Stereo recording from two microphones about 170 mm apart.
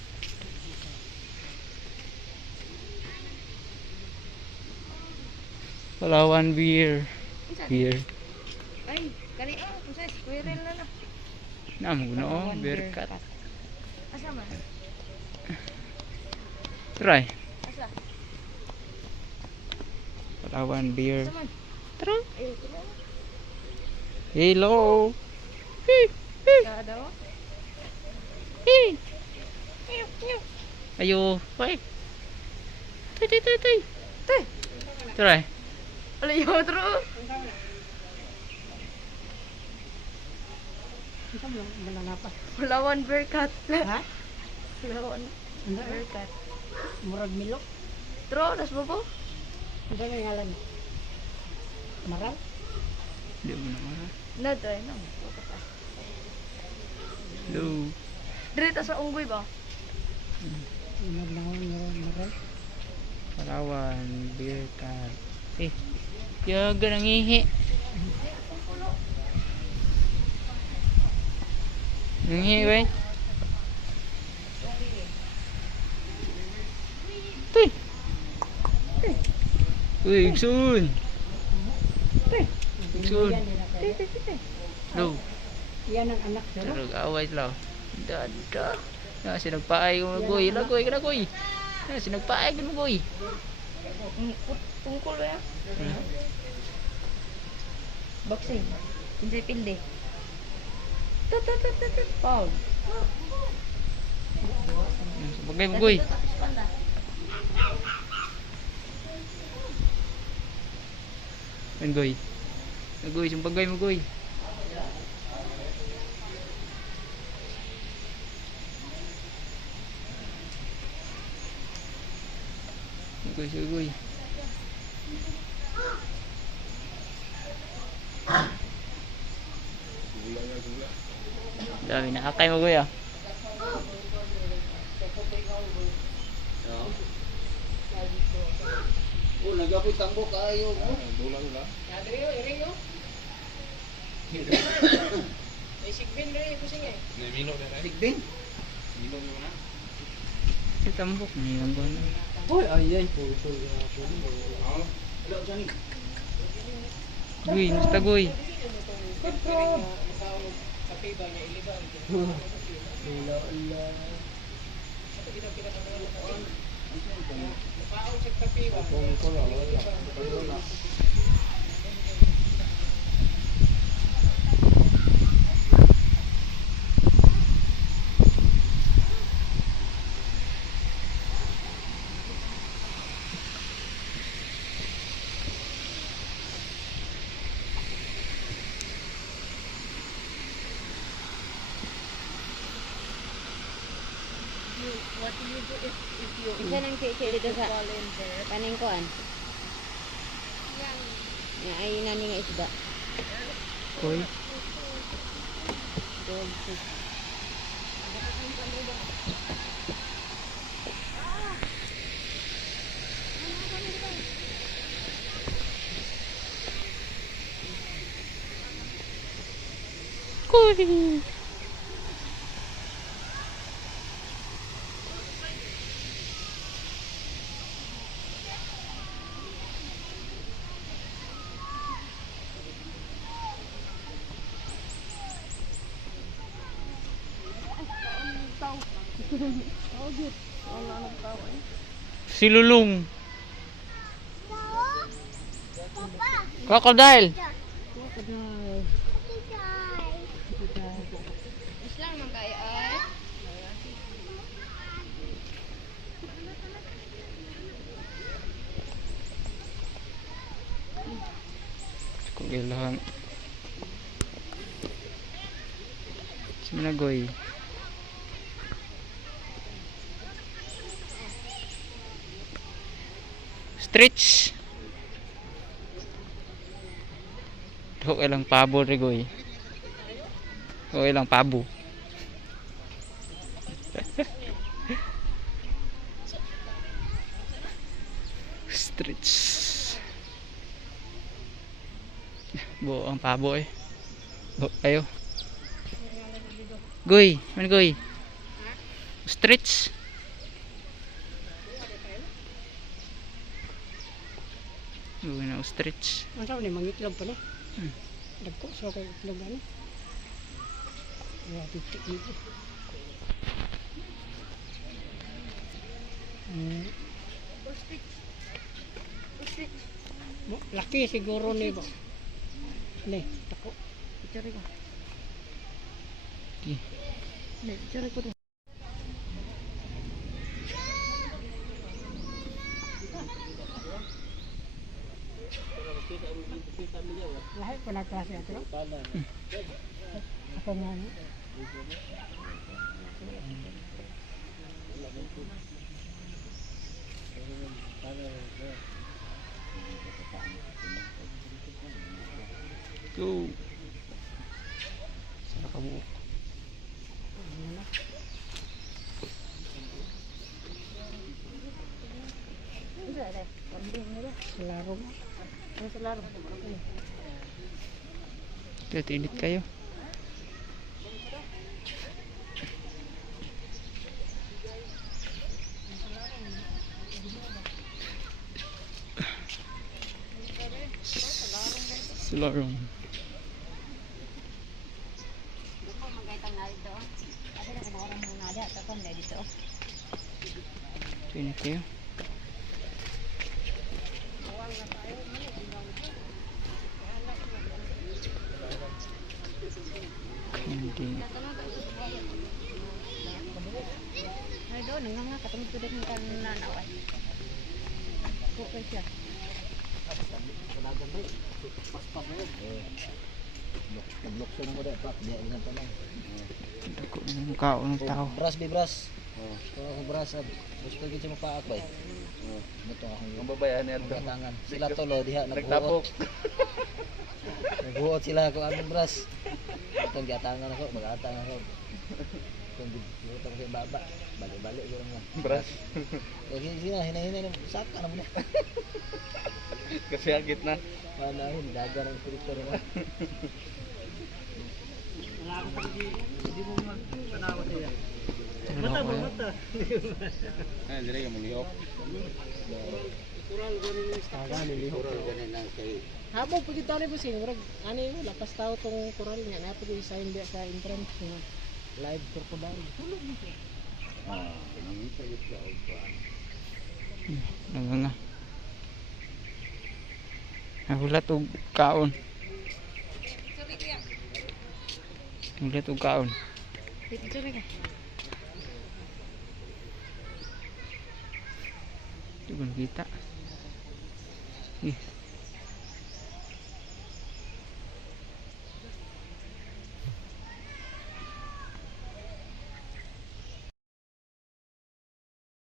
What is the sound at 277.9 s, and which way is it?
A man's voice, 15° left (ahead or behind).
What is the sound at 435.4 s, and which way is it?
Speech, 60° left (ahead or behind).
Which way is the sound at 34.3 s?
25° left (ahead or behind).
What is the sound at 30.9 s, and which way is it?
Speech, centre (ahead or behind).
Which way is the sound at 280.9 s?
15° left (ahead or behind).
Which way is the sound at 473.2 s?
75° left (ahead or behind).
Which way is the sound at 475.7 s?
Centre (ahead or behind).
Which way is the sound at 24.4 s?
5° right (ahead or behind).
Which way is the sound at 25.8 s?
5° right (ahead or behind).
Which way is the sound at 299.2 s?
5° left (ahead or behind).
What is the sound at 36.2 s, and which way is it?
A man's voice, 25° left (ahead or behind).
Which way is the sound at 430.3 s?
75° left (ahead or behind).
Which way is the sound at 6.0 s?
25° left (ahead or behind).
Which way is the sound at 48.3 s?
15° left (ahead or behind).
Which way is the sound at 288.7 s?
10° left (ahead or behind).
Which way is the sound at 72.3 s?
15° left (ahead or behind).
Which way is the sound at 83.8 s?
55° right (ahead or behind).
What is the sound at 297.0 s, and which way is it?
Speech, 15° left (ahead or behind).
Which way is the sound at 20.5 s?
20° right (ahead or behind).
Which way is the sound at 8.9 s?
50° left (ahead or behind).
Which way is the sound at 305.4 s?
10° left (ahead or behind).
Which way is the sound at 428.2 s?
80° left.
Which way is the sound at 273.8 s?
10° left (ahead or behind).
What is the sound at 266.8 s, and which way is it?
Speech, centre (ahead or behind).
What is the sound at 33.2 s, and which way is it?
Speech, 10° left (ahead or behind).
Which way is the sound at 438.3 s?
65° left (ahead or behind).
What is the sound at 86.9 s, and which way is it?
Speech, 5° left (ahead or behind).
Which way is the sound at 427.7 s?
55° left (ahead or behind).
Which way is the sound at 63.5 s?
Centre (ahead or behind).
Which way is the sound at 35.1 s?
5° left (ahead or behind).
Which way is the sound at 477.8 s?
20° left (ahead or behind).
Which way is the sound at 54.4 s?
25° left (ahead or behind).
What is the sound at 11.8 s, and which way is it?
Speech, centre (ahead or behind).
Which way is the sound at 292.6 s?
5° left (ahead or behind).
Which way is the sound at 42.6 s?
15° left (ahead or behind).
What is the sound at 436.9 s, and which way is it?
Speech, 75° left (ahead or behind).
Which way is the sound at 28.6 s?
10° right (ahead or behind).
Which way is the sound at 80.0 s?
5° left (ahead or behind).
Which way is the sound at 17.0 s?
5° left (ahead or behind).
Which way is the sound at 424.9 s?
70° left (ahead or behind).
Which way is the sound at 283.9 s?
10° left (ahead or behind).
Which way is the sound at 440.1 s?
65° left (ahead or behind).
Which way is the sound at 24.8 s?
15° right (ahead or behind).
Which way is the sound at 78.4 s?
45° right (ahead or behind).